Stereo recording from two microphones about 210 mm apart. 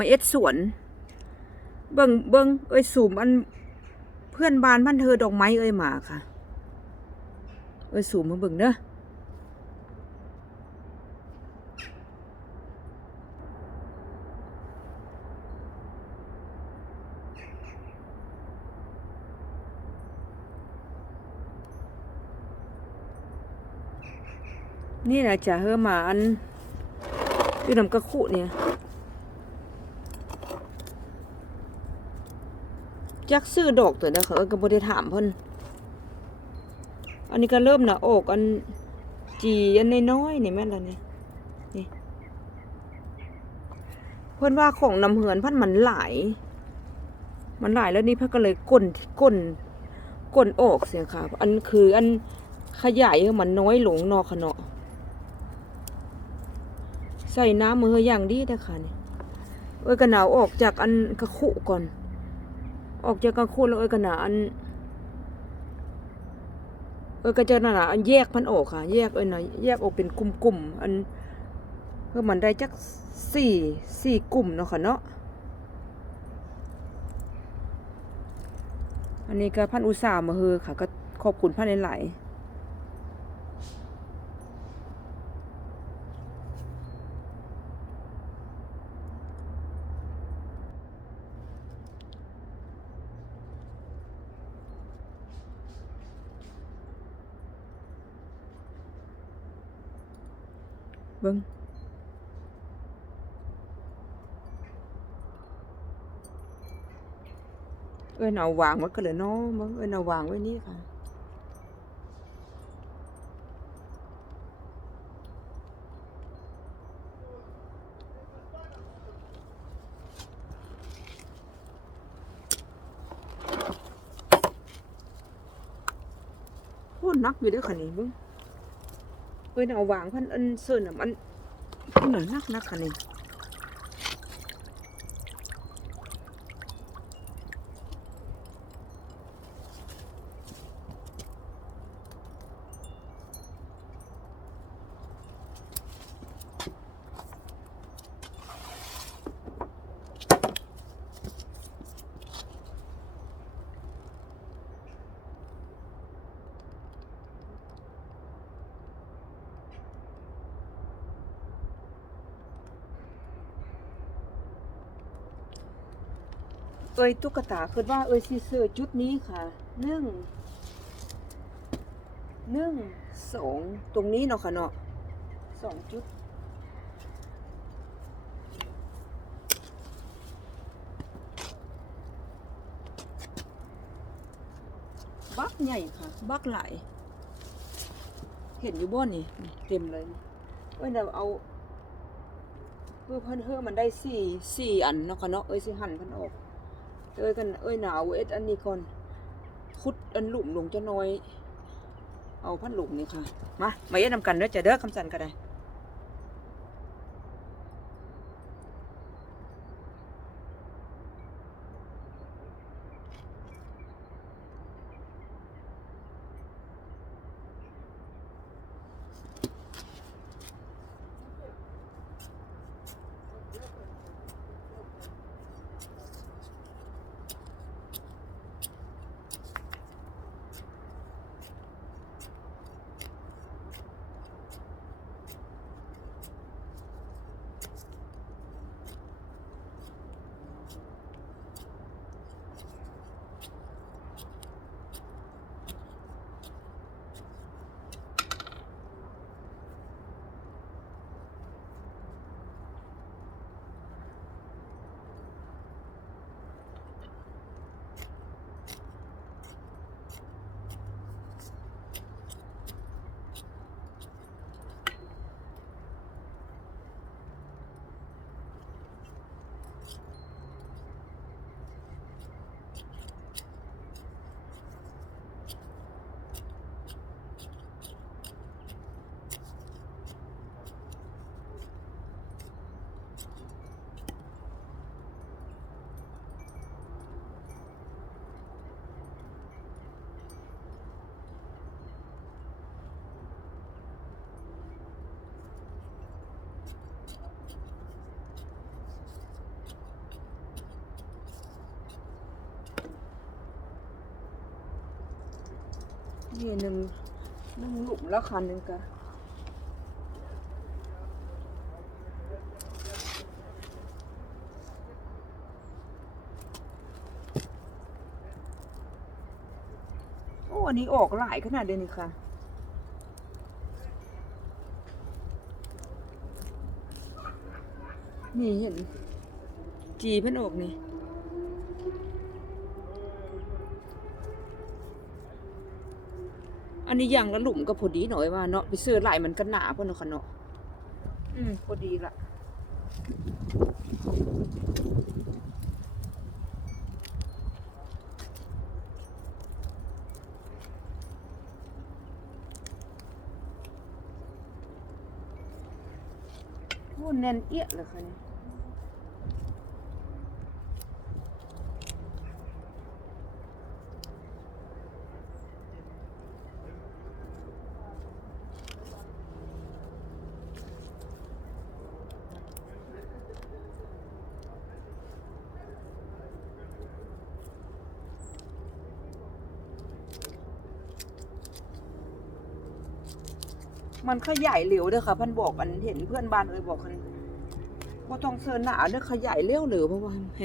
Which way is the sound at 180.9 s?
5° right (ahead or behind).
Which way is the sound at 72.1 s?
15° left (ahead or behind).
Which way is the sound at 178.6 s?
25° right (ahead or behind).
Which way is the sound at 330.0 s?
30° left (ahead or behind).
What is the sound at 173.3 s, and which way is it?
Speech, 10° left (ahead or behind).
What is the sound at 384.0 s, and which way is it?
Speech, 10° left (ahead or behind).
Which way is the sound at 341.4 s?
10° left (ahead or behind).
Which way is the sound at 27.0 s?
5° left (ahead or behind).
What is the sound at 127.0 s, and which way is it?
Speech, 15° left (ahead or behind).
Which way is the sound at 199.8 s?
20° left (ahead or behind).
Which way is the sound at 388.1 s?
10° left (ahead or behind).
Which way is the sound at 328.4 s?
20° left (ahead or behind).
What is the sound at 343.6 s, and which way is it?
Boat, 5° left (ahead or behind).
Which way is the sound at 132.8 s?
15° right (ahead or behind).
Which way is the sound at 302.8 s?
Centre (ahead or behind).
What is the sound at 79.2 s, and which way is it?
Speech, 5° left (ahead or behind).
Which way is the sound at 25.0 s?
10° left (ahead or behind).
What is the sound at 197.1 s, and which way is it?
Speech, 20° left (ahead or behind).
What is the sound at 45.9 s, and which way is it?
Speech, 15° left (ahead or behind).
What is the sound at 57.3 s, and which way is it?
A woman's voice, 25° left (ahead or behind).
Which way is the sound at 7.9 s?
10° left (ahead or behind).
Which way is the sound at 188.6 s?
15° left (ahead or behind).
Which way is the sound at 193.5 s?
10° left (ahead or behind).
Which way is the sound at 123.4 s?
20° right (ahead or behind).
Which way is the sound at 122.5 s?
55° right (ahead or behind).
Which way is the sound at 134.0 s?
Centre (ahead or behind).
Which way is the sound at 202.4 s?
15° left (ahead or behind).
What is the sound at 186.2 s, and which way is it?
A woman's voice, 20° left (ahead or behind).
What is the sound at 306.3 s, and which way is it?
Speech, 10° left (ahead or behind).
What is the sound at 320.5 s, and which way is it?
Speech, 10° left (ahead or behind).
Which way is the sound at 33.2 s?
20° left (ahead or behind).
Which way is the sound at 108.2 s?
5° left (ahead or behind).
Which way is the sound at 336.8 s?
30° left (ahead or behind).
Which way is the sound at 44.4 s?
15° left (ahead or behind).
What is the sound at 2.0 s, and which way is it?
Speech, 10° left (ahead or behind).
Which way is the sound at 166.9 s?
10° left (ahead or behind).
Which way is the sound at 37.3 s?
25° left (ahead or behind).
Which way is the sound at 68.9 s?
20° left (ahead or behind).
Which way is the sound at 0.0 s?
5° left (ahead or behind).